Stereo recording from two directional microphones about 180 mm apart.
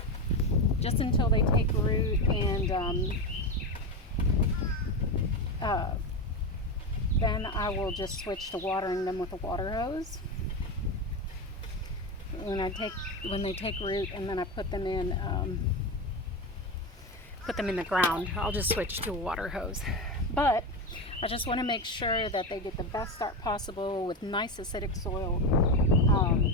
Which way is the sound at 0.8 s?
35° left (ahead or behind).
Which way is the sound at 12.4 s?
25° left (ahead or behind).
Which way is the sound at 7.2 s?
25° left (ahead or behind).